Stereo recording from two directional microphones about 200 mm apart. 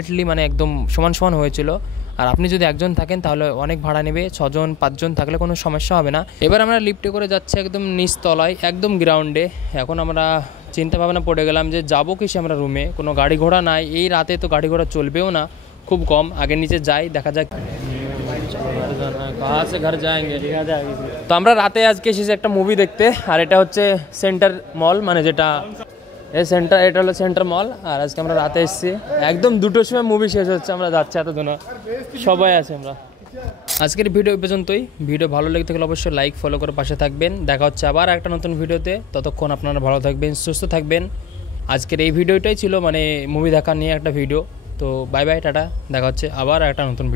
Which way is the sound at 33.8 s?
50° left (ahead or behind).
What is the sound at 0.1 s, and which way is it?
Speech, 50° left (ahead or behind).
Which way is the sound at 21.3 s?
Centre (ahead or behind).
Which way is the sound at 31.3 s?
40° right (ahead or behind).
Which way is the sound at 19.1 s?
20° right (ahead or behind).